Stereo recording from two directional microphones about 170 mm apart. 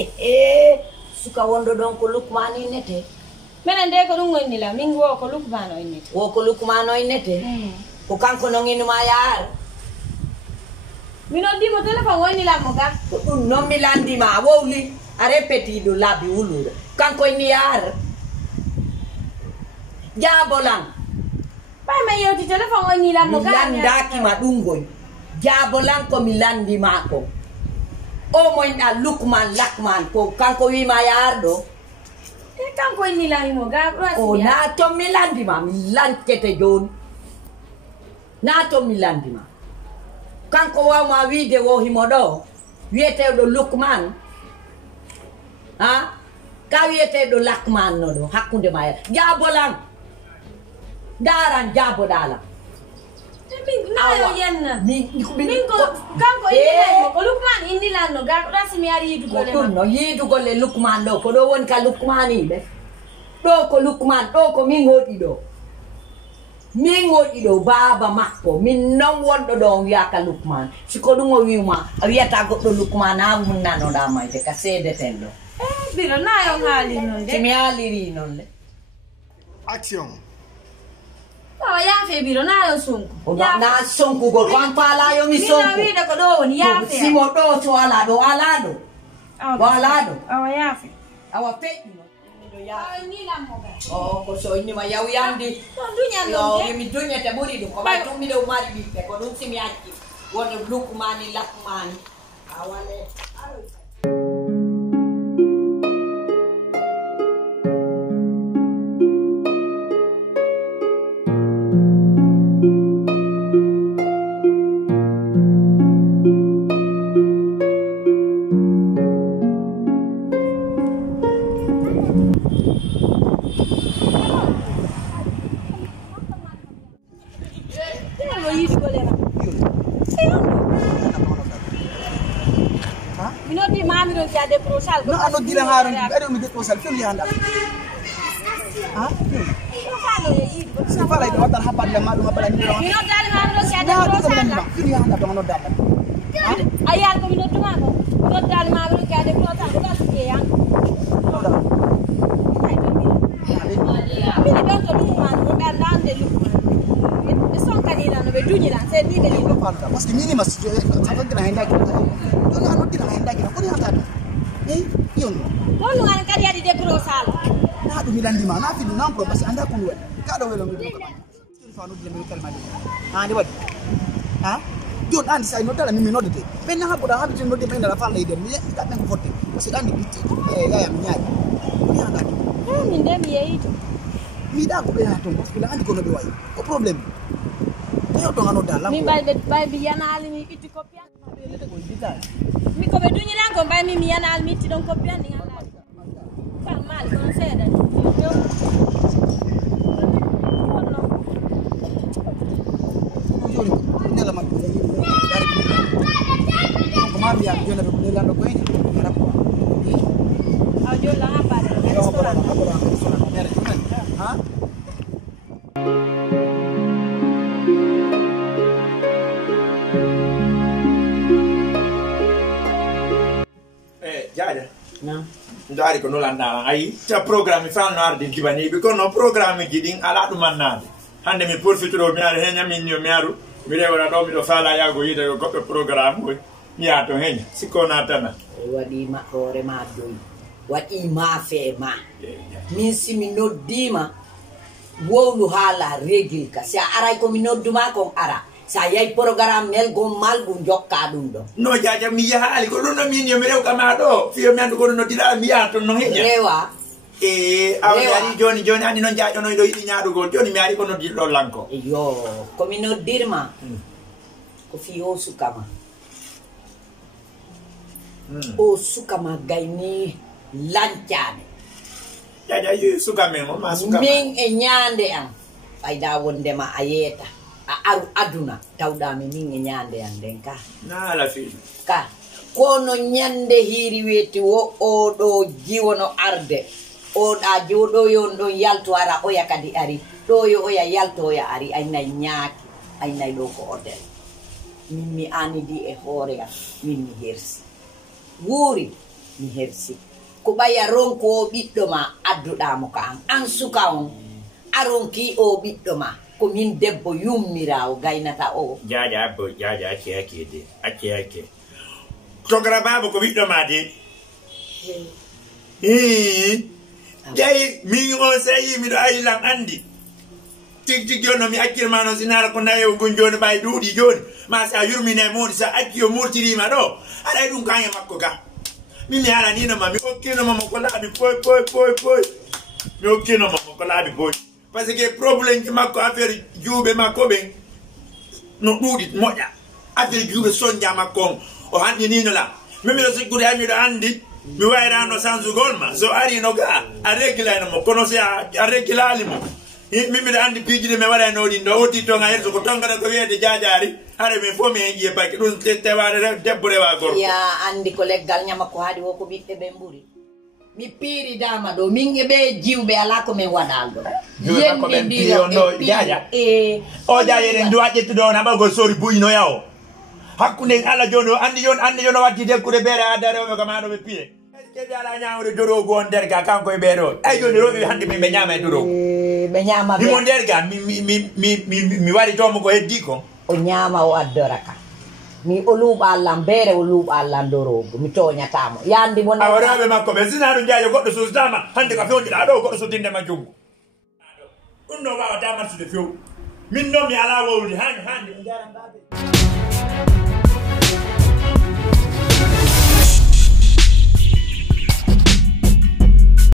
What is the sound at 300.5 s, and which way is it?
A woman's voice, 15° right (ahead or behind).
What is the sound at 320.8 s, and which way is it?
A man's voice, 10° left (ahead or behind).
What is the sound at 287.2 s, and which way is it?
A woman's voice, 15° right (ahead or behind).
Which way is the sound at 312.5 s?
10° left (ahead or behind).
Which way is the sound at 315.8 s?
10° left (ahead or behind).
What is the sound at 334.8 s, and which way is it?
A man's voice, 10° left (ahead or behind).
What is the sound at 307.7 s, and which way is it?
A woman's voice, 10° right (ahead or behind).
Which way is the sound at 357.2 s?
15° right (ahead or behind).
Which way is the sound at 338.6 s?
10° left (ahead or behind).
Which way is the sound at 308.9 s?
10° left (ahead or behind).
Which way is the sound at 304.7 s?
20° right (ahead or behind).